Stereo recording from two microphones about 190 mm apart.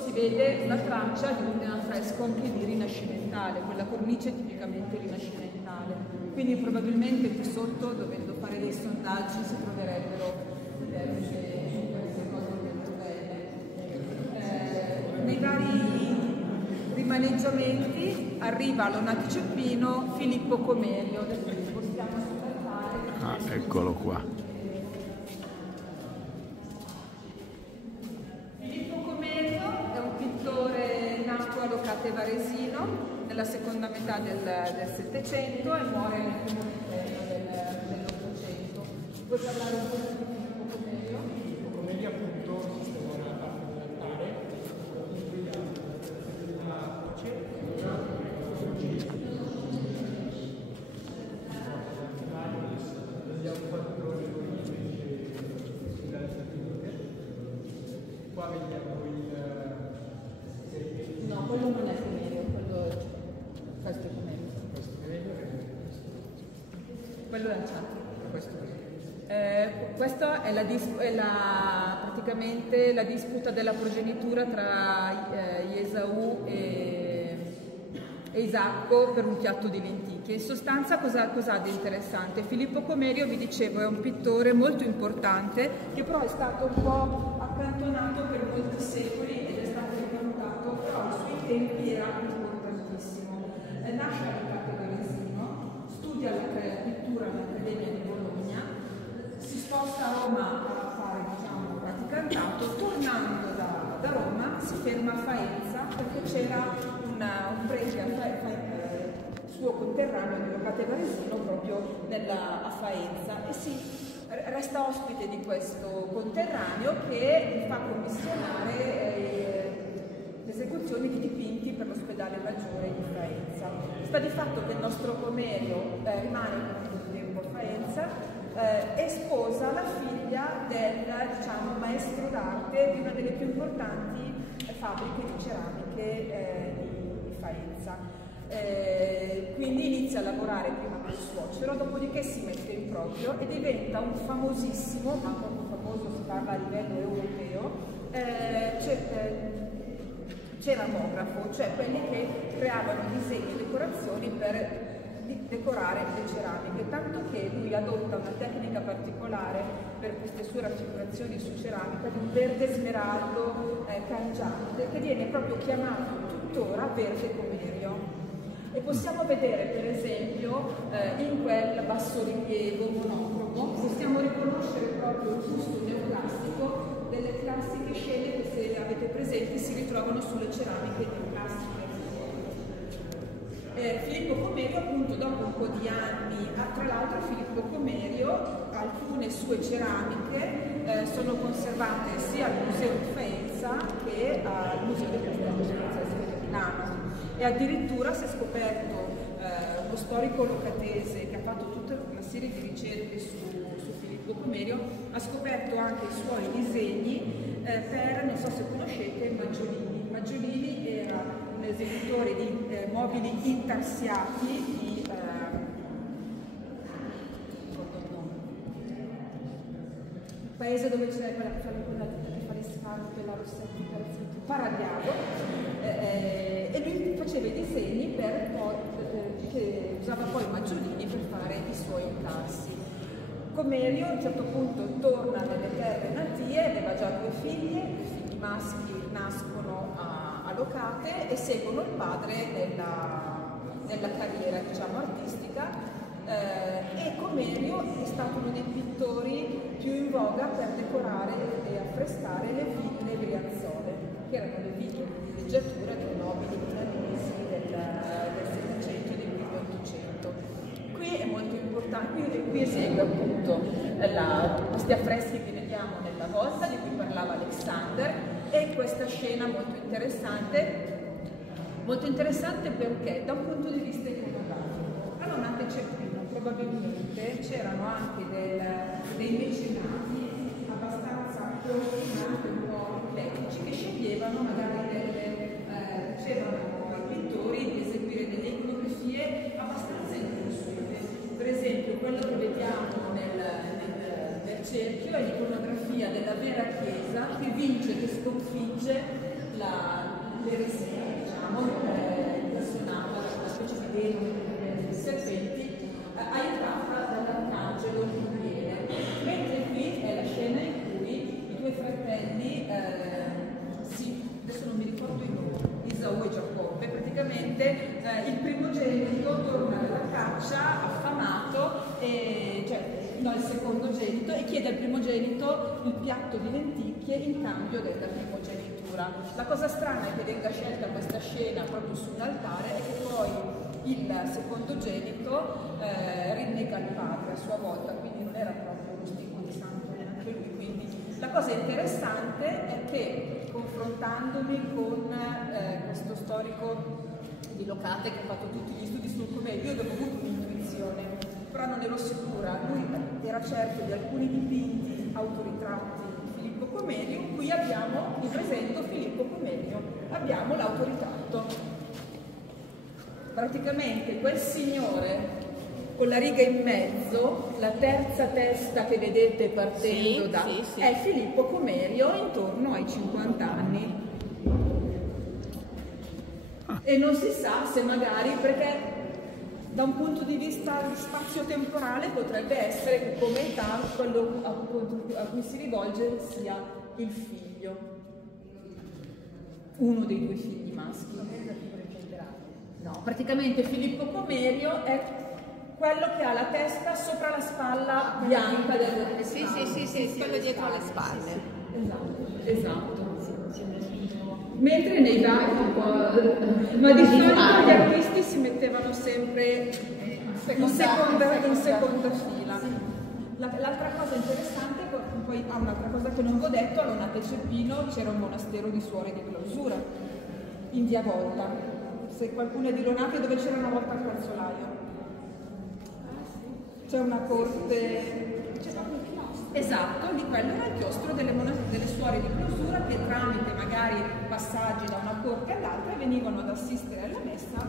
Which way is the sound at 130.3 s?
15° left (ahead or behind).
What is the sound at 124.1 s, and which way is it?
Speech, 15° left (ahead or behind).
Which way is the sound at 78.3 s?
60° right (ahead or behind).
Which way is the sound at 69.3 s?
60° right (ahead or behind).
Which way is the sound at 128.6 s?
10° left (ahead or behind).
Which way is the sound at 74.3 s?
65° right (ahead or behind).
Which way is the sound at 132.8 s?
10° left (ahead or behind).